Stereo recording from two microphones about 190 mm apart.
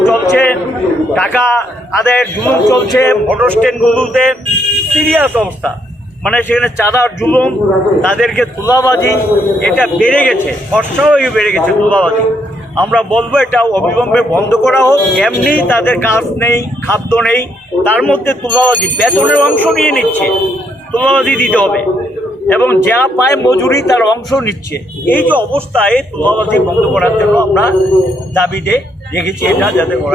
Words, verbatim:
চলছে, টাকা আদায়ের জুলুম চলছে, ফটো স্ট্যান্ডগুলোতে সিরিয়াস অবস্থা, মানে সেখানে চাঁদার জুলুম, তাদেরকে তুলাবাজি, এটা বেড়ে গেছে, অস্বাভাবিক বেড়ে গেছে তুলাবাজি। আমরা বলবো এটা অবিলম্বে বন্ধ করা হোক। এমনি তাদের কাজ নেই, খাদ্য নেই, তার মধ্যে তুলাবাজি, বেতনের অংশ নিয়ে নিচ্ছে, তুলাবাজি দিতে হবে, এবং যা পায় মজুরি তার অংশ নিচ্ছে। এই যে অবস্থা, এই তুলাবাজি বন্ধ করার জন্য আমরা দাবিতে রেখেছি, এটা যাতে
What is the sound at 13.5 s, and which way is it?
A man's voice, 10° left (ahead or behind).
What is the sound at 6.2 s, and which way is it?
A man's voice, 5° left (ahead or behind).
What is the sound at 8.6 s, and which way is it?
A man's voice, 20° left (ahead or behind).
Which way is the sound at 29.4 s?
10° left (ahead or behind).